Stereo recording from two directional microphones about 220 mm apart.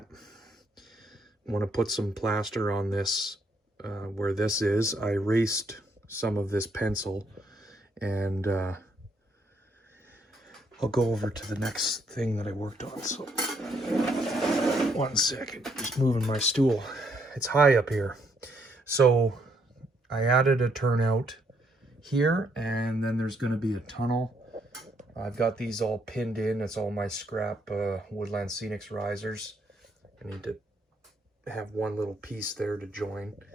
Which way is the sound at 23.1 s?
Centre (ahead or behind).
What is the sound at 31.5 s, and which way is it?
Speech, 5° left (ahead or behind).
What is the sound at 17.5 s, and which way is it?
Speech, 5° right (ahead or behind).